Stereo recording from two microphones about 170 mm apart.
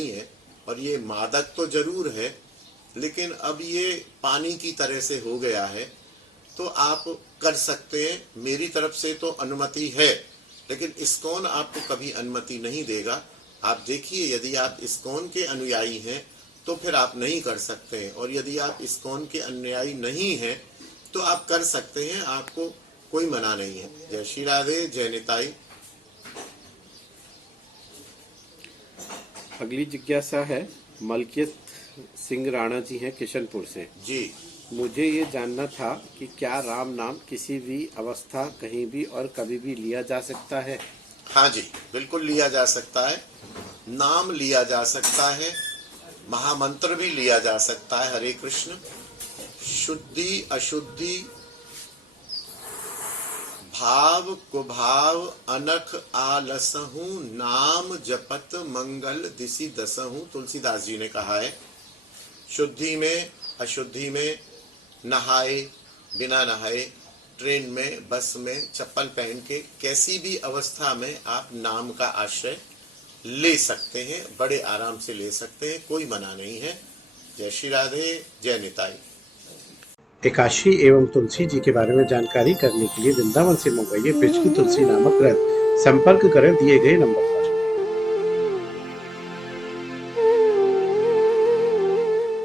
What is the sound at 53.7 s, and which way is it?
Speech, 40° right (ahead or behind).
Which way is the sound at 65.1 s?
40° right (ahead or behind).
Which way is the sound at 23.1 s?
35° right (ahead or behind).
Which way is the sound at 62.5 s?
35° right (ahead or behind).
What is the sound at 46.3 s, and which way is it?
Speech, 35° right (ahead or behind).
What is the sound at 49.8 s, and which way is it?
Speech, 35° right (ahead or behind).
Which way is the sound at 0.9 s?
40° right (ahead or behind).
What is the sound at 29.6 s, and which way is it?
Speech, centre (ahead or behind).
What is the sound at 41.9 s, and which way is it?
Speech, 40° right (ahead or behind).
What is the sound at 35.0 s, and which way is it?
Speech, centre (ahead or behind).